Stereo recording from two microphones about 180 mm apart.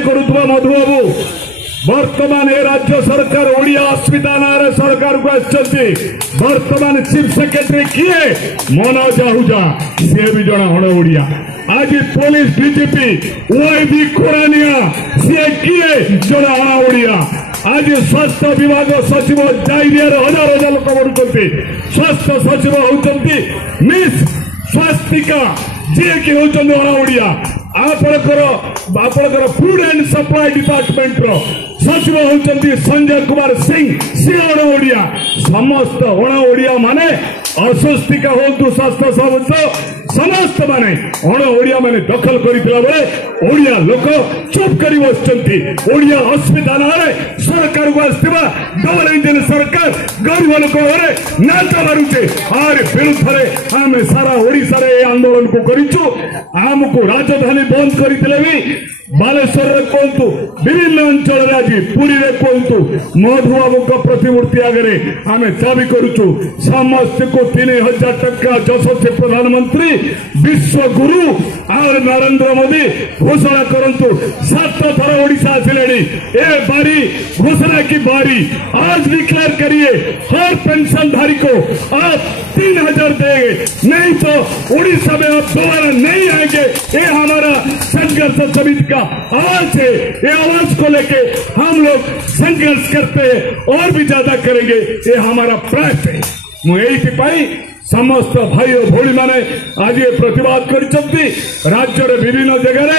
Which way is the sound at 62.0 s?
45° left (ahead or behind).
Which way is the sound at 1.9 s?
45° left (ahead or behind).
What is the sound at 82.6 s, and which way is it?
A man's voice, 45° left (ahead or behind).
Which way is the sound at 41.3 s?
45° left (ahead or behind).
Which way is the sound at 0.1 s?
45° left (ahead or behind).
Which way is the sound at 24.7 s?
40° left (ahead or behind).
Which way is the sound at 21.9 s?
45° left (ahead or behind).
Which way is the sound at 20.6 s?
45° left (ahead or behind).